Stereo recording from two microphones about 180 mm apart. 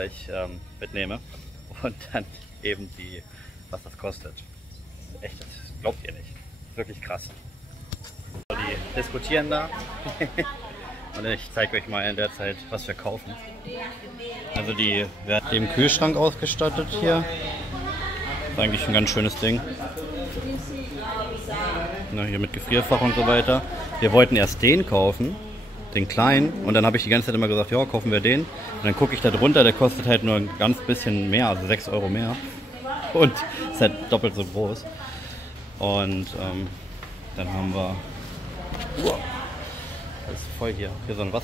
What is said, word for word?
ich ähm, mitnehme und dann eben die, was das kostet. Das ist echt, das glaubt ihr nicht. Wirklich krass. Die diskutieren da und ich zeige euch mal in der Zeit, was wir kaufen. Also die werden dem Kühlschrank ausgestattet hier. Das ist eigentlich ein ganz schönes Ding. Na, hier mit Gefrierfach und so weiter. Wir wollten erst den kaufen, den kleinen, und dann habe ich die ganze Zeit immer gesagt, ja, kaufen wir den. Und dann gucke ich da drunter, der kostet halt nur ein ganz bisschen mehr, also sechs Euro mehr. Und ist halt doppelt so groß. Und ähm, dann haben wir, wow, das ist voll hier, hier so ein Wasser.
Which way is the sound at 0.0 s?
5° left (ahead or behind).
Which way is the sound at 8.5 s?
Centre (ahead or behind).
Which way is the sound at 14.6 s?
5° left (ahead or behind).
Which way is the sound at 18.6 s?
15° left (ahead or behind).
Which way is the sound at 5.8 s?
5° left (ahead or behind).